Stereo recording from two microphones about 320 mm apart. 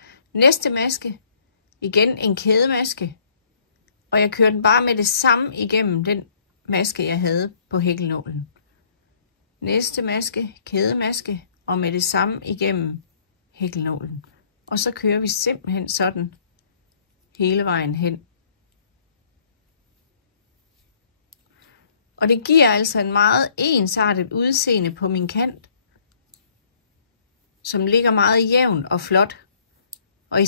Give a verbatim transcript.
Næste maske, igen en kædemaske, og jeg kører den bare med det samme igennem den maske, jeg havde på hækkelnålen. Næste maske, kædemaske, og med det samme igennem hækkelnålen. Og så kører vi simpelthen sådan hele vejen hen. Og det giver altså en meget ensartet udseende på min kant, som ligger meget jævnt og flot.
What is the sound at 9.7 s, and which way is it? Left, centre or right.
Speech, left.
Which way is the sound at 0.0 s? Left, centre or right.
Left.